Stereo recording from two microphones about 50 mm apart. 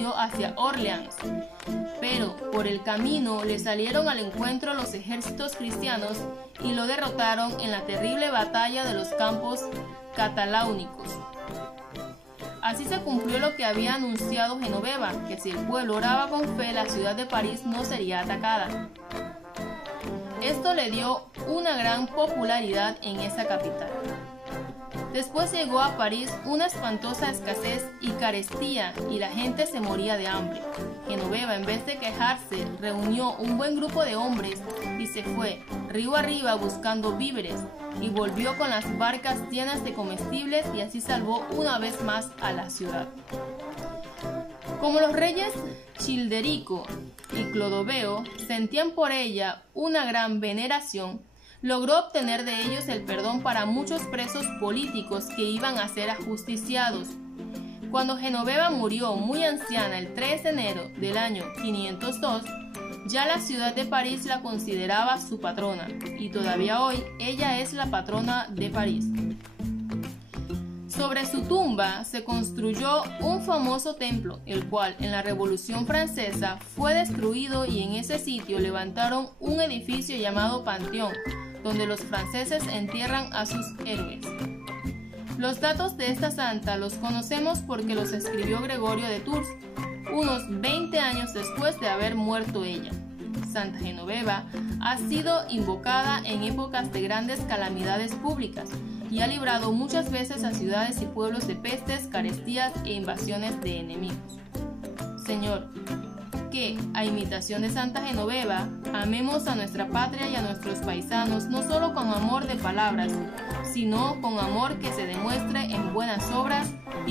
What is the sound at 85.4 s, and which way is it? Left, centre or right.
Speech, left.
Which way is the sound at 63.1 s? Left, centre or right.
Left.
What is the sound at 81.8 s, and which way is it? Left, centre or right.
Speech, left.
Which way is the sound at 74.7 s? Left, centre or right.
Left.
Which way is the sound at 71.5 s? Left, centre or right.
Left.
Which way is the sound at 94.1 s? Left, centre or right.
Left.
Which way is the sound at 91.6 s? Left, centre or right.
Left.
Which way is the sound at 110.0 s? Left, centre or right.
Left.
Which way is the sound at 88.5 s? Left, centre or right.
Left.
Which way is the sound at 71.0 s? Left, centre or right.
Left.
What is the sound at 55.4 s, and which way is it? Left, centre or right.
A woman's voice, left.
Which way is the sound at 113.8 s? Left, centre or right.
Left.